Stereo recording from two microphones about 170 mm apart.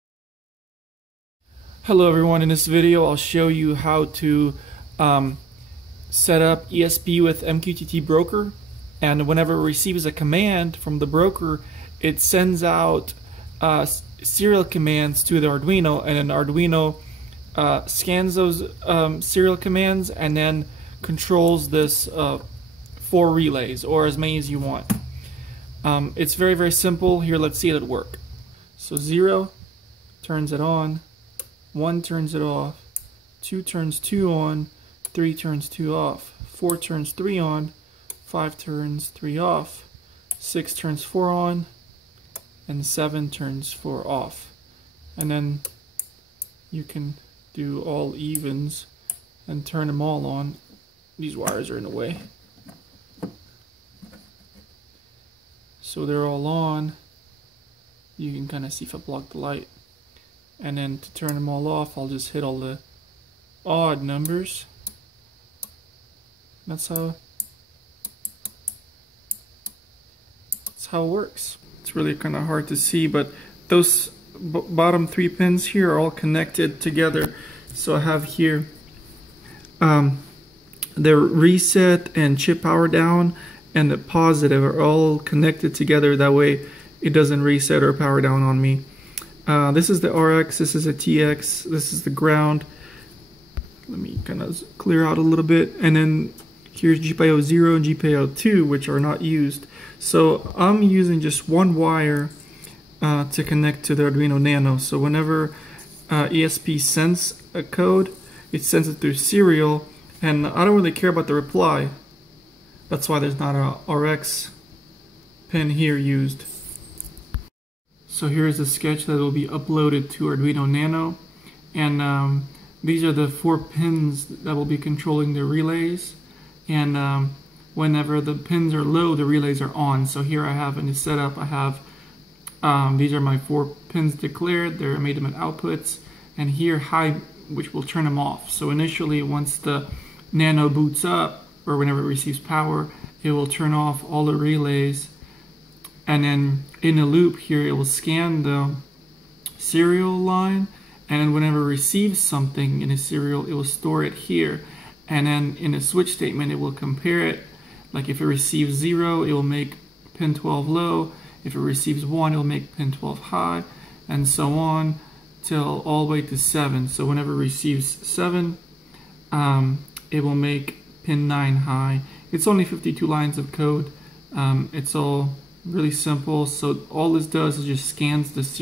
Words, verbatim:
Hello everyone, in this video I'll show you how to um, set up E S P with M Q T T Broker, and whenever it receives a command from the broker, it sends out uh, serial commands to the Arduino, and an Arduino uh, scans those um, serial commands and then controls this uh, four relays, or as many as you want. Um, it's very very simple. Here, let's see it at work. So zero turns it on, one turns it off, two turns two on, three turns two off, four turns three on, five turns three off, six turns four on, and seven turns four off. And then you can do all evens and turn them all on. These wires are in the way. So they're all on. You can kind of see if I block the light. And then to turn them all off, I'll just hit all the odd numbers. That's how that's how it works. It's really kind of hard to see, but those b bottom three pins here are all connected together. So I have here um, the reset and chip power down and the positive are all connected together. That way it doesn't reset or power down on me. Uh, this is the R X, this is a T X, this is the ground. Let me kind of clear out a little bit. And then here's G P I O zero and G P I O two, which are not used. So I'm using just one wire uh, to connect to the Arduino Nano. So whenever uh, E S P sends a code, it sends it through serial, and I don't really care about the reply. That's why there's not a R X pin here used. So here's a sketch that will be uploaded to Arduino Nano, and um, these are the four pins that will be controlling the relays, and um, whenever the pins are low, the relays are on. So here I have in the setup, I have um, these are my four pins declared, they're made them at outputs, and here high, which will turn them off. So initially, once the Nano boots up, or whenever it receives power, it will turn off all the relays, and then in a loop here it will scan the serial line, and whenever it receives something in a serial, it will store it here, and then in a switch statement it will compare it. Like if it receives zero, it will make pin twelve low. If it receives one, it will make pin twelve high, and so on till all the way to seven. So whenever it receives seven, um, it will make pin nine high. It's only fifty-two lines of code. Um, it's all really simple. So all this does is just scans the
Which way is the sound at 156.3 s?
Centre (ahead or behind).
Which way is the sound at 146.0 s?
Centre (ahead or behind).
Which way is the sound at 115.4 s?
Centre (ahead or behind).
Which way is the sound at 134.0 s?
5° right (ahead or behind).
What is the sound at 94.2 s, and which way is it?
Speech, centre (ahead or behind).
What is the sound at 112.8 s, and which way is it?
Speech, centre (ahead or behind).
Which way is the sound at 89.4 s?
5° right (ahead or behind).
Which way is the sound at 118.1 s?
Centre (ahead or behind).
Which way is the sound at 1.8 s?
40° right (ahead or behind).